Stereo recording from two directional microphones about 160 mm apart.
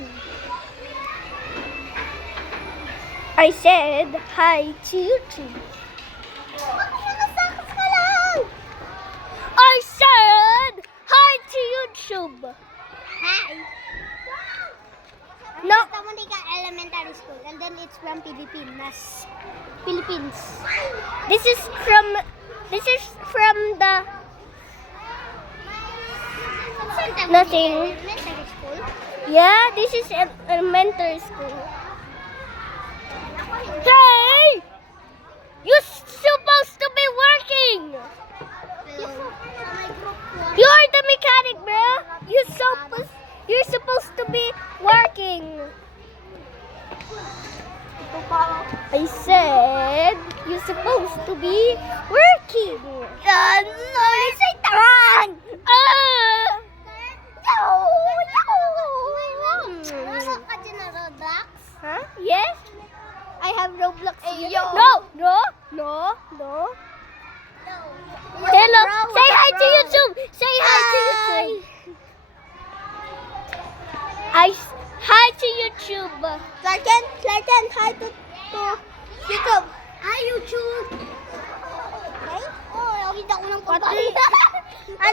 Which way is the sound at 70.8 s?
15° right (ahead or behind).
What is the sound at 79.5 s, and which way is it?
A child's voice, 5° right (ahead or behind).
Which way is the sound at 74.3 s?
10° left (ahead or behind).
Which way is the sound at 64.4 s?
10° left (ahead or behind).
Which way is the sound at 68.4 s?
15° left (ahead or behind).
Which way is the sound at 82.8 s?
35° right (ahead or behind).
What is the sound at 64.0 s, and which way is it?
Child singing, 20° left (ahead or behind).